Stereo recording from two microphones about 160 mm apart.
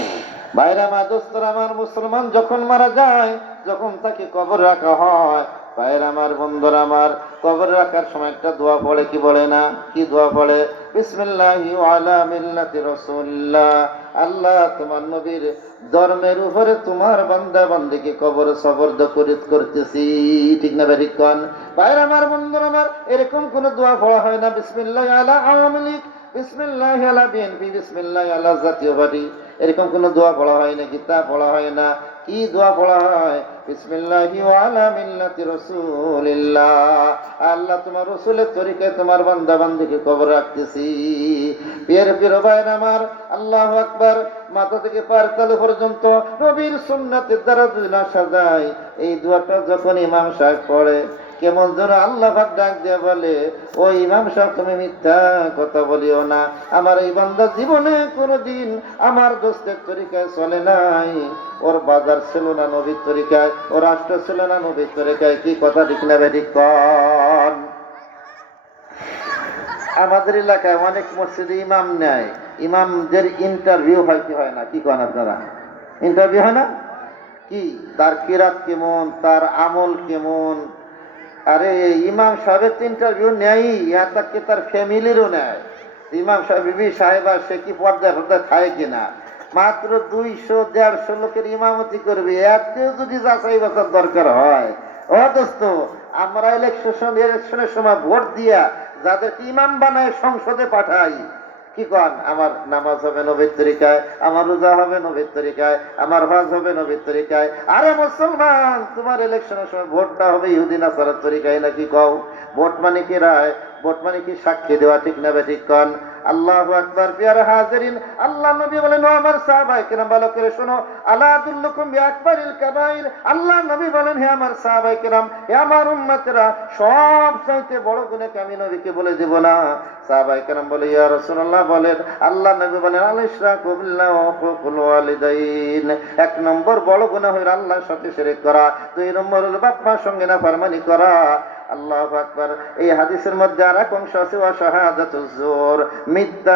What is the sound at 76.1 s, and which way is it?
A man's voice, 55° left (ahead or behind).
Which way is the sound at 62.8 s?
50° left (ahead or behind).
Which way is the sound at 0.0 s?
45° left (ahead or behind).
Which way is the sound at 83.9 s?
50° left (ahead or behind).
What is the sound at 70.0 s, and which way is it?
A man's voice, 55° left (ahead or behind).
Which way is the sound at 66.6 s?
50° left (ahead or behind).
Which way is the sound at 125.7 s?
55° left (ahead or behind).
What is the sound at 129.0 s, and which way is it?
A man's voice, 55° left (ahead or behind).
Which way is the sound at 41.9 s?
50° left (ahead or behind).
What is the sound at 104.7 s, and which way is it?
A man's voice, 55° left (ahead or behind).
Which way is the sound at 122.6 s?
55° left (ahead or behind).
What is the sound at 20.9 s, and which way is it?
Speech, 50° left (ahead or behind).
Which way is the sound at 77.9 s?
50° left (ahead or behind).